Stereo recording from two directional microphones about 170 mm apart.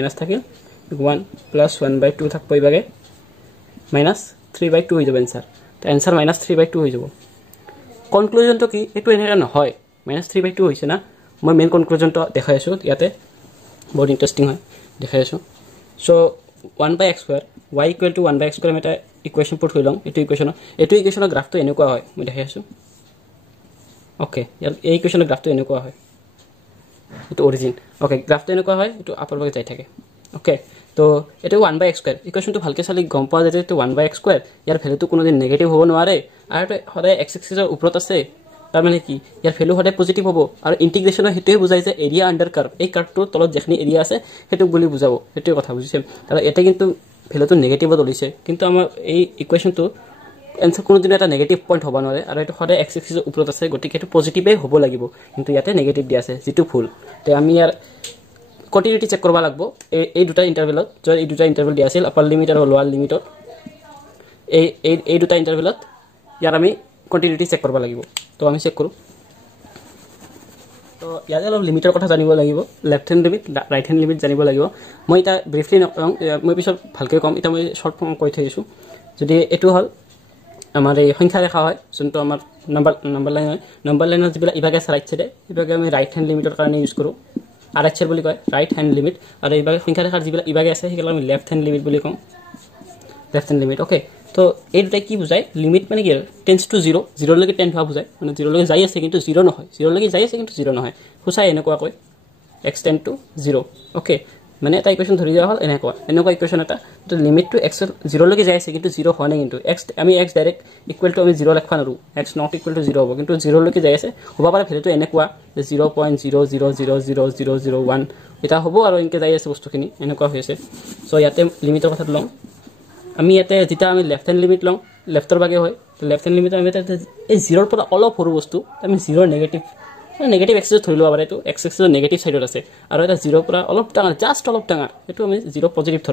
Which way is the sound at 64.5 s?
30° left (ahead or behind).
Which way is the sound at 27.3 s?
15° left (ahead or behind).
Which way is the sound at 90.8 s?
35° left (ahead or behind).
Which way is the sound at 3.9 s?
20° left (ahead or behind).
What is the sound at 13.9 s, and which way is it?
Speech, 30° left (ahead or behind).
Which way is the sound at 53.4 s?
10° left (ahead or behind).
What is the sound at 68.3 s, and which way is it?
Speech, 30° left (ahead or behind).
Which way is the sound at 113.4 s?
20° left (ahead or behind).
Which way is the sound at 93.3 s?
20° left (ahead or behind).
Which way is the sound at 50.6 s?
20° left (ahead or behind).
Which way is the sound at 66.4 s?
10° left (ahead or behind).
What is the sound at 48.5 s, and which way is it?
Speech, 35° left (ahead or behind).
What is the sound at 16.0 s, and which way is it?
Speech, 50° left (ahead or behind).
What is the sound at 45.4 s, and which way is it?
Speech, 25° left (ahead or behind).